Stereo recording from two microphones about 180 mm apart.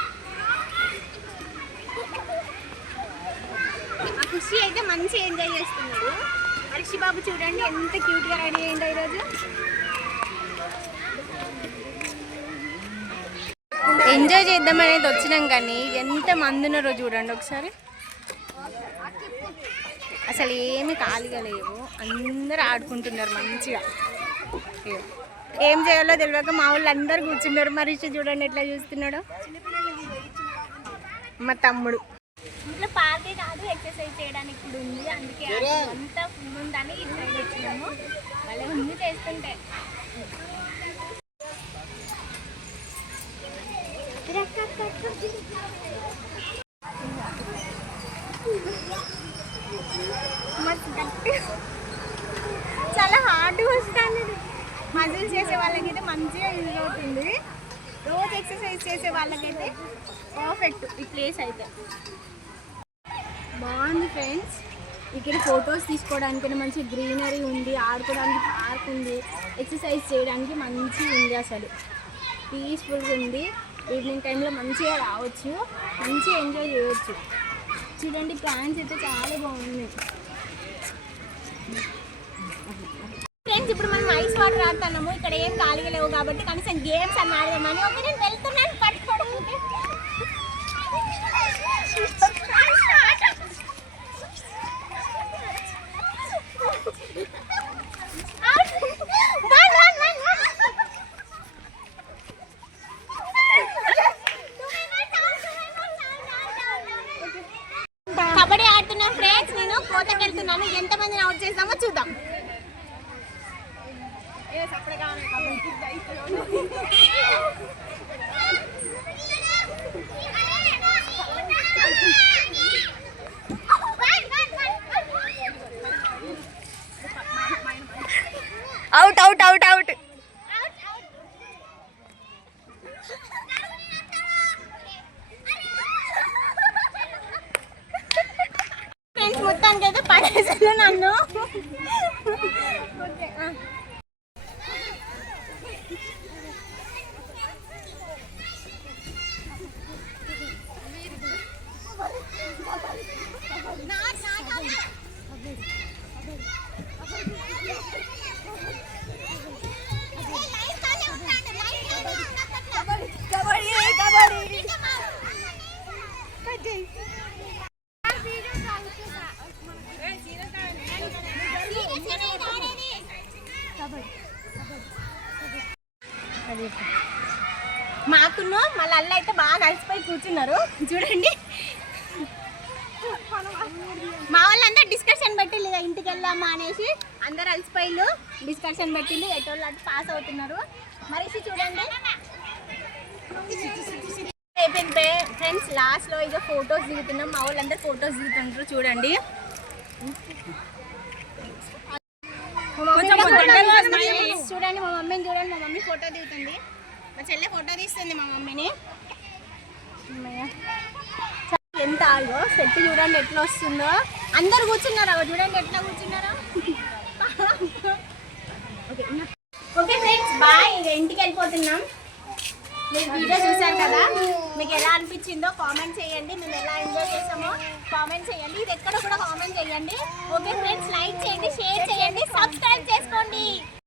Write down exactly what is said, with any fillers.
ఆ ఖుషి అయితే మంచిగా ఎంజాయ్ చేస్తున్నాడు. హర్షి బాబు చూడండి ఎంత క్యూట్గా రెడీ అయిందో ఈరోజు. ఎంజాయ్ చేద్దామనేది వచ్చినాం కానీ ఎంత మంది ఉన్నారో చూడండి ఒకసారి. అసలు ఏమి ఖాళీగా లేవు, అందరూ ఆడుకుంటున్నారు మంచిగా. ఏం చేయాలో తెలియక మా వాళ్ళు అందరు కూర్చున్నారు. మరీషి చూడండి ఎట్లా చూస్తున్నాడు. మా తమ్ముడు ఇట్లా పార్కే కాదు ఎక్సర్సైజ్ చేయడానికి కూడా ఉంది, అందుకే అంతా ఫుల్ ఉందని ఇట్లా వచ్చినాము. వాళ్ళే ఉంది చేస్తుంటే. చాలా హార్డ్ వస్తుంది. మజిల్స్ చేసే వాళ్ళకైతే మంచిగా యూజ్ అవుతుంది. రోజు ఎక్సర్సైజ్ చేసే వాళ్ళకైతే పర్ఫెక్ట్ ఈ ప్లేస్ అయితే. బాగుంది ఫ్రెండ్స్. ఇక్కడ ఫొటోస్ తీసుకోవడానికి మంచి గ్రీనరీ ఉంది, ఆడుకోవడానికి పార్క్ ఉంది, ఎక్సర్సైజ్ చేయడానికి మంచిగా ఉంది. అసలు పీస్ఫుల్గా ఉంది. ఈవినింగ్ టైంలో మంచిగా రావచ్చు, మంచిగా ఎంజాయ్ చేయవచ్చు. చూడండి ప్లాన్స్ అయితే చాలా బాగున్నాయి ఫ్రెండ్స్. ఇప్పుడు మనం ఐస్ వాటర్ ఆడుతున్నాము. ఇక్కడ ఏం ఖాళీగా లేవు కాబట్టి కనీసం గేమ్స్ అన్న ఆడదామని. ఓకే నేను వెళ్తున్నాను పట్టుకోవడం. కబడ్డీ ఆడుతున్నాం ఫ్రెండ్స్. నేను కోతకి వెళ్తున్నాను. ఎంతమందిని అవుట్ చేస్తామో చూద్దాం. Out out out out. Friends మొత్తానికి అయితే పడేసాను నన్ను. మాకును మళ్ళీ అల్ల అయితే బాగా అలసిపోయి కూర్చున్నారు చూడండి. మా వాళ్ళందరూ డిస్కషన్ పెట్టిల్లు ఇంటికి వెళ్దామా అనేసి. అందరు అలసిపోయిలు డిస్కషన్ పెట్టిల్లు. ఎటోళ్ళు అటు పాస్ అవుతున్నారు. మరిసి చూడండి అయిపోయింది ఫ్రెండ్స్. లాస్ట్లో ఇక ఫొటోస్ దిగుతున్నాం. మా వాళ్ళందరూ ఫొటోస్ దిగుతుంటారు చూడండి. చూడండి మా మమ్మీని చూడండి. మా మమ్మీ ఫోటో దిగుతుంది. మా చెల్లె ఫోటో తీస్తుంది మా మమ్మీని. ఎంత ఆగో సెట్ చూడండి ఎట్లా వస్తుందో. అందరు కూర్చున్నారా చూడండి ఎట్లా కూర్చున్నారో. Okay friends bye. ఇక ఇంటికి వెళ్ళిపోతున్నాం. మీరు వీడియో చూసారు కదా, మీకు ఎలా అనిపించిందో కామెంట్ చేయండి. మేము ఎలా ఎంజాయ్ చేసామో కామెంట్ చేయండి. ఇది ఎక్కడ కూడా కామెంట్ చేయండి. ఓకే ఫ్రెండ్స్ లైక్ చేయండి, షేర్ చేయండి, సబ్స్క్రైబ్ చేసుకోండి.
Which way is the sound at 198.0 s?
75° left (ahead or behind).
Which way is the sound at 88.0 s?
30° left (ahead or behind).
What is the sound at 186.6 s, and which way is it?
Speech, 55° right (ahead or behind).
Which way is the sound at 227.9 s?
20° left (ahead or behind).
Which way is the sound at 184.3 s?
20° left (ahead or behind).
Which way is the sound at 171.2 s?
60° left (ahead or behind).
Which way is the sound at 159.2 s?
65° left (ahead or behind).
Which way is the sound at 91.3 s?
60° left (ahead or behind).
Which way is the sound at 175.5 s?
60° left (ahead or behind).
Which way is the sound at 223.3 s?
10° left (ahead or behind).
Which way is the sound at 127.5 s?
10° left (ahead or behind).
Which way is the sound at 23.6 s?
Centre (ahead or behind).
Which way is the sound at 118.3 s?
90° left.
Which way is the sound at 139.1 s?
30° left (ahead or behind).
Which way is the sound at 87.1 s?
35° right (ahead or behind).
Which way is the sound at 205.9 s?
75° left (ahead or behind).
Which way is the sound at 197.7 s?
60° left (ahead or behind).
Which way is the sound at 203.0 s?
60° left (ahead or behind).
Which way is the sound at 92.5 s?
75° left (ahead or behind).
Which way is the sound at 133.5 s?
90° left.